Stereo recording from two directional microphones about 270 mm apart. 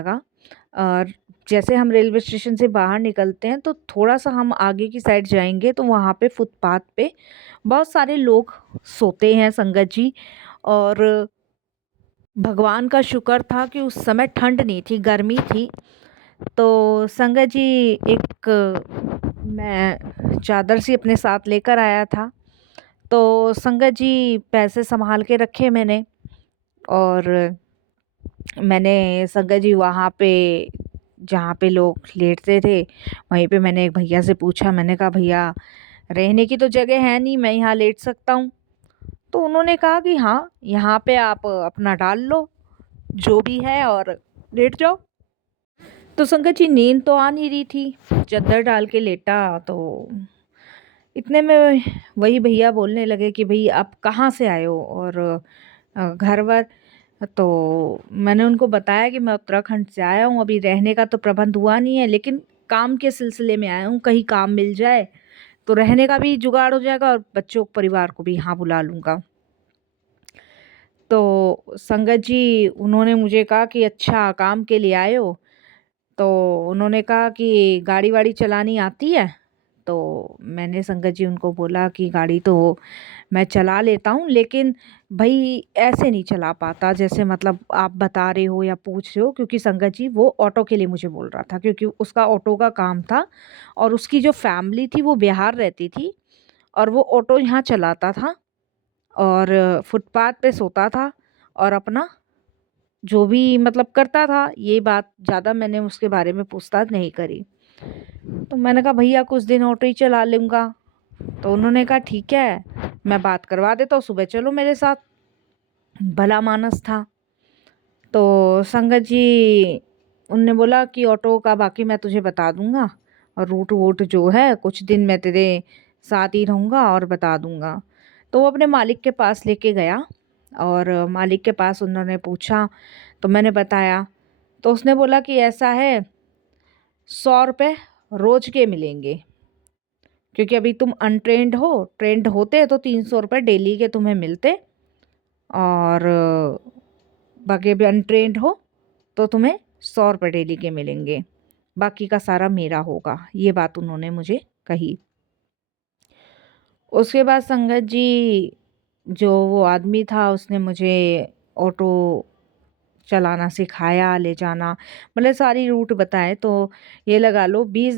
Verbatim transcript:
और जैसे हम रेलवे स्टेशन से बाहर निकलते हैं तो थोड़ा सा हम आगे की साइड जाएंगे तो वहाँ पे फुटपाथ पे बहुत सारे लोग सोते हैं संगत जी। और भगवान का शुक्र था कि उस समय ठंड नहीं थी, गर्मी थी। तो संगत जी एक मैं चादर सी अपने साथ लेकर आया था, तो संगत जी पैसे संभाल के रखे मैंने। और मैंने संगत जी वहाँ पे जहाँ पे लोग लेटते थे वहीं पे मैंने एक भैया से पूछा, मैंने कहा भैया रहने की तो जगह है नहीं, मैं यहाँ लेट सकता हूँ? तो उन्होंने कहा कि हाँ यहाँ पे आप अपना डाल लो जो भी है और लेट जाओ। तो संगत जी नींद तो आ नहीं रही थी, चादर डाल के लेटा तो इतने में वही भैया बोलने लगे कि भाई आप कहाँ से आए हो और घर वर। तो मैंने उनको बताया कि मैं उत्तराखंड से आया हूँ, अभी रहने का तो प्रबंध हुआ नहीं है लेकिन काम के सिलसिले में आया हूँ, कहीं काम मिल जाए तो रहने का भी जुगाड़ हो जाएगा और बच्चों परिवार को भी यहाँ बुला लूँगा। तो संगत जी उन्होंने मुझे कहा कि अच्छा काम के लिए आए हो? तो उन्होंने कहा कि गाड़ी वाड़ी चलानी आती है? तो मैंने संगत जी उनको बोला कि गाड़ी तो मैं चला लेता हूँ लेकिन भाई ऐसे नहीं चला पाता जैसे मतलब आप बता रहे हो या पूछ रहे हो, क्योंकि संगत जी वो ऑटो के लिए मुझे बोल रहा था क्योंकि उसका ऑटो का काम था और उसकी जो फैमिली थी वो बिहार रहती थी और वो ऑटो यहाँ चलाता था और फुटपाथ पे सोता था और अपना जो भी मतलब करता था। ये बात ज़्यादा मैंने उसके बारे में पूछताछ नहीं करी। तो मैंने कहा भैया कुछ दिन ऑटो ही चला लूँगा। तो उन्होंने कहा ठीक है मैं बात करवा देता हूँ, सुबह चलो मेरे साथ। भला मानस था। तो संगत जी उनने बोला कि ऑटो का बाकी मैं तुझे बता दूँगा और रूट वूट जो है कुछ दिन मैं तेरे साथ ही रहूँगा और बता दूँगा। तो वो अपने मालिक के पास लेके गया और मालिक के पास उन्होंने पूछा तो मैंने बताया। तो उसने बोला कि ऐसा है सौ रुपये रोज़ के मिलेंगे, क्योंकि अभी तुम अनट्रेंड हो, ट्रेंड होते तो तीन सौ रुपये डेली के तुम्हें मिलते और बाकी अभी अनट्रेंड हो तो तुम्हें सौ रुपये डेली के मिलेंगे, बाकी का सारा मेरा होगा। ये बात उन्होंने मुझे कही। उसके बाद संगत जी जो वो आदमी था उसने मुझे ऑटो चलाना सिखाया, ले जाना, मतलब सारी रूट बताए। तो ये लगा लो बीस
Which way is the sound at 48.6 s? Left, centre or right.
Right.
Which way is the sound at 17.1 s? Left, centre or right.
Right.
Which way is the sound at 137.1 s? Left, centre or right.
Right.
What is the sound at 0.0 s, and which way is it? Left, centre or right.
Speech, right.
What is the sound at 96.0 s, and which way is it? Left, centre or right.
Speech, right.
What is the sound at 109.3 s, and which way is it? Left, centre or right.
Speech, right.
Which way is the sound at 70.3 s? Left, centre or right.
Right.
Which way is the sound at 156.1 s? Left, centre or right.
Right.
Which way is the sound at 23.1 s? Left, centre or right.
Right.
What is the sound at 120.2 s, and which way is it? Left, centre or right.
Speech, right.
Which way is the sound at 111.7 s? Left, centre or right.
Right.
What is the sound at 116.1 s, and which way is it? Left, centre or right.
Speech, right.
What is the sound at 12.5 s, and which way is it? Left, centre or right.
Speech, right.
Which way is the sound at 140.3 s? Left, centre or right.
Right.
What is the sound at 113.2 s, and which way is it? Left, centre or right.
Speech, right.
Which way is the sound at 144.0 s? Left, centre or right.
Right.